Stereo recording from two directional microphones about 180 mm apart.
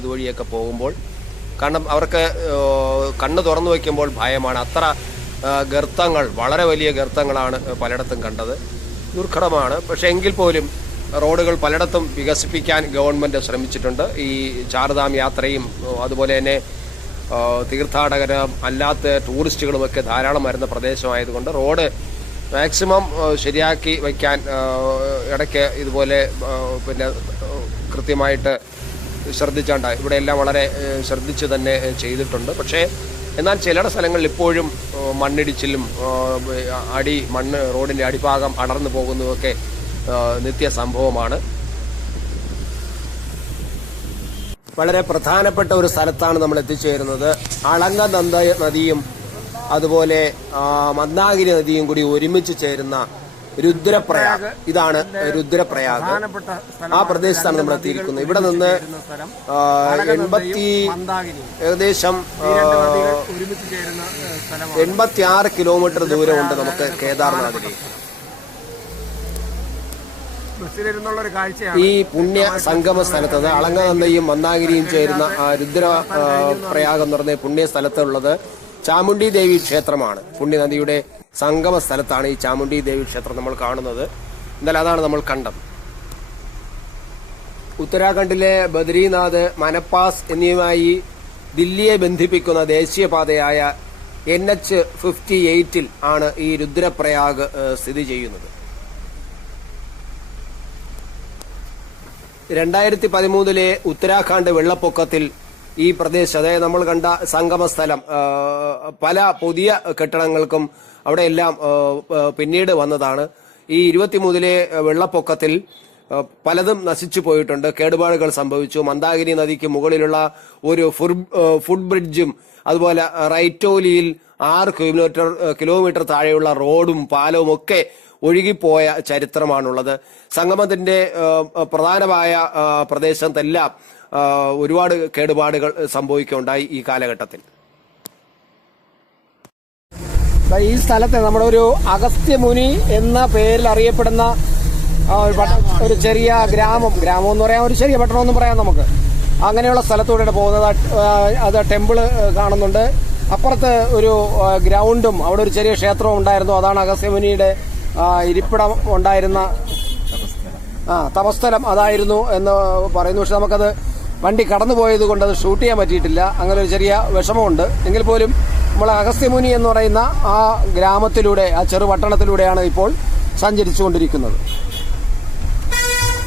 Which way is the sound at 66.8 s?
20° left (ahead or behind).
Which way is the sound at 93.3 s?
15° left (ahead or behind).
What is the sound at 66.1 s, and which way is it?
A man's voice, centre (ahead or behind).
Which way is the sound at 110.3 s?
30° left (ahead or behind).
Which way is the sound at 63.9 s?
65° left (ahead or behind).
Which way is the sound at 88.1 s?
20° left (ahead or behind).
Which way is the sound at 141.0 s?
5° left (ahead or behind).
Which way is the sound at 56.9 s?
25° left (ahead or behind).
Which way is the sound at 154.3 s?
5° left (ahead or behind).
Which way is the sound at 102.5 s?
25° left (ahead or behind).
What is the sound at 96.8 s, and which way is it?
A man's voice, 30° left (ahead or behind).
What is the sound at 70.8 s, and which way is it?
Speech, 10° right (ahead or behind).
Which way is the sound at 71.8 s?
25° left (ahead or behind).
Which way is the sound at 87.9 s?
25° left (ahead or behind).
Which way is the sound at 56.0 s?
10° right (ahead or behind).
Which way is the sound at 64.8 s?
20° left (ahead or behind).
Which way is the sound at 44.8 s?
30° left (ahead or behind).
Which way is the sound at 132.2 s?
30° left (ahead or behind).